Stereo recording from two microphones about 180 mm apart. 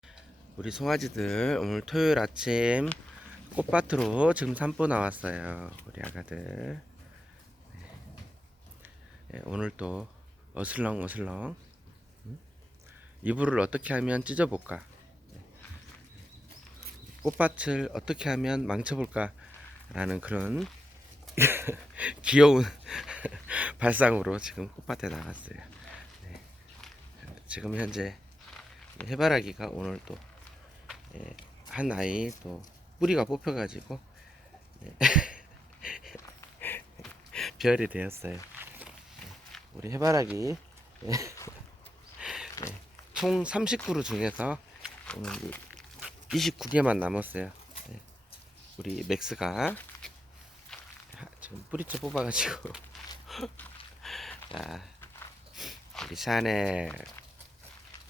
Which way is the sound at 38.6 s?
10° right (ahead or behind).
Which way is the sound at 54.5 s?
Centre (ahead or behind).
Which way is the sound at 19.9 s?
5° right (ahead or behind).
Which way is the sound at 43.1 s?
5° right (ahead or behind).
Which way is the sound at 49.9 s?
20° left (ahead or behind).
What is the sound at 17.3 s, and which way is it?
Speech, 10° right (ahead or behind).